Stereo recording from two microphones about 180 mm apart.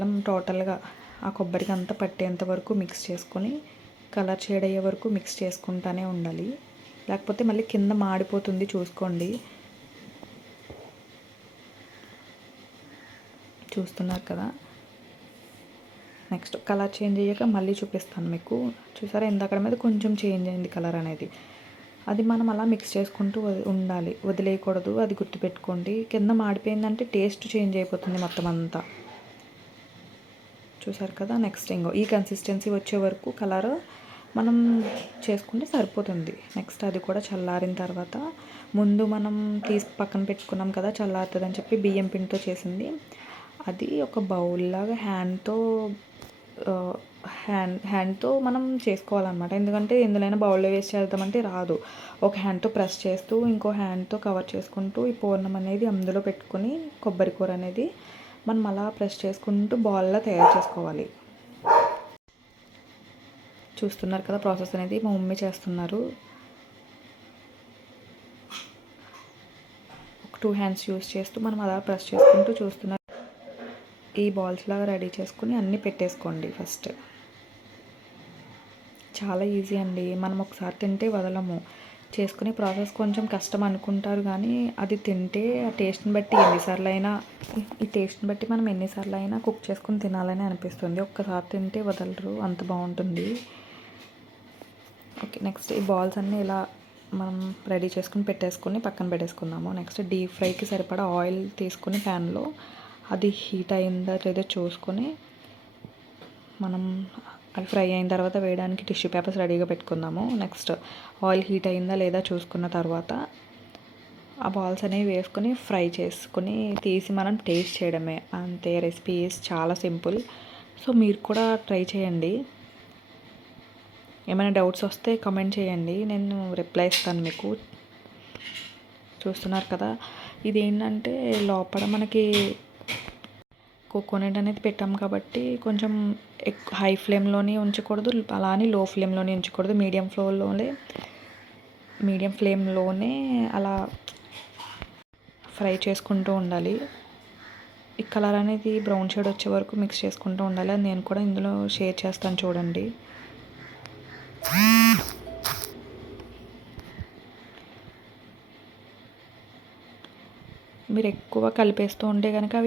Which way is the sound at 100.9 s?
5° right (ahead or behind).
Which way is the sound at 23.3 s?
Centre (ahead or behind).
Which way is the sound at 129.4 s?
5° left (ahead or behind).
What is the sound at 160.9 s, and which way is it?
Speech, centre (ahead or behind).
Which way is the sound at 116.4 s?
Centre (ahead or behind).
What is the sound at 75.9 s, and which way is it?
Speech, 30° left (ahead or behind).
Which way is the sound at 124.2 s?
Centre (ahead or behind).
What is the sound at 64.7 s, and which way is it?
A woman's voice, 5° right (ahead or behind).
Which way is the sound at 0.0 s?
Centre (ahead or behind).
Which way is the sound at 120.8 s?
Centre (ahead or behind).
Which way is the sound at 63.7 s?
35° left (ahead or behind).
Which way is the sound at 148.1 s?
5° right (ahead or behind).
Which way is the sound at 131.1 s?
Centre (ahead or behind).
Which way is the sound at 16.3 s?
5° right (ahead or behind).